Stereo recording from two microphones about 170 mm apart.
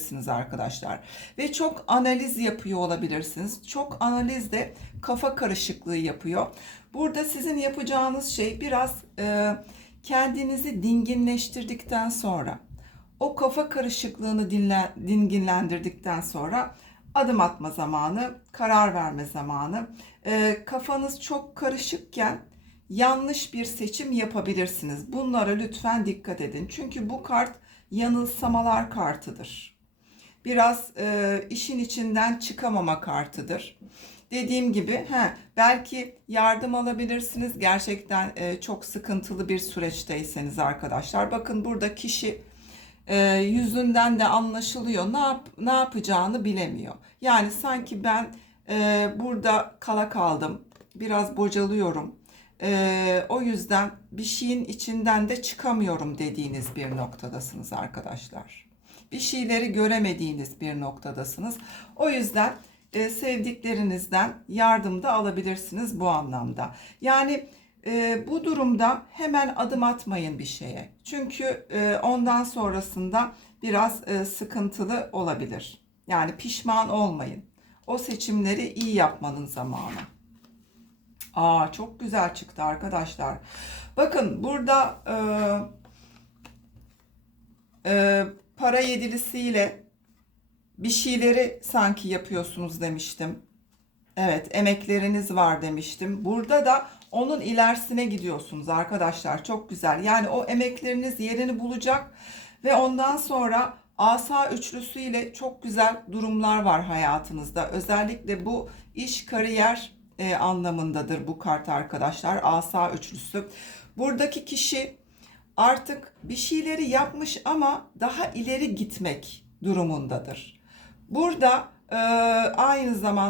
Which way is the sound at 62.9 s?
35° left (ahead or behind).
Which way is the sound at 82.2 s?
35° left (ahead or behind).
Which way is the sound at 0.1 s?
40° left (ahead or behind).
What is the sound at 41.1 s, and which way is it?
Speech, 40° left (ahead or behind).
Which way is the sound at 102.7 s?
35° left (ahead or behind).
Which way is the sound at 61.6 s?
40° left (ahead or behind).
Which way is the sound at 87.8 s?
40° left (ahead or behind).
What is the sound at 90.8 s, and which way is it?
Speech, 40° left (ahead or behind).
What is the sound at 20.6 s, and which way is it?
Speech, 35° left (ahead or behind).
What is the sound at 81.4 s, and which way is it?
A woman's voice, 35° left (ahead or behind).